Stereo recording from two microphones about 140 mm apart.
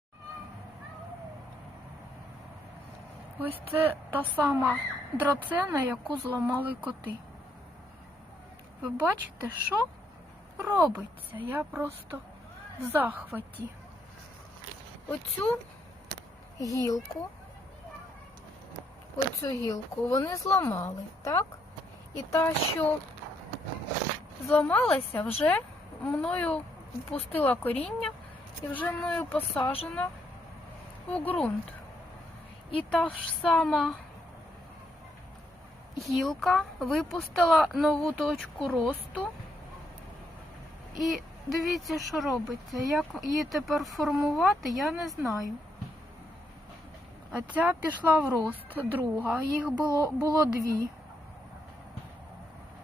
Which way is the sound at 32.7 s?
5° left (ahead or behind).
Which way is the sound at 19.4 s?
20° left (ahead or behind).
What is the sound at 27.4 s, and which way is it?
A woman's voice, 10° left (ahead or behind).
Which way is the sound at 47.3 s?
10° right (ahead or behind).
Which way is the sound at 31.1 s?
10° left (ahead or behind).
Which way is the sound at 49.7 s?
30° right (ahead or behind).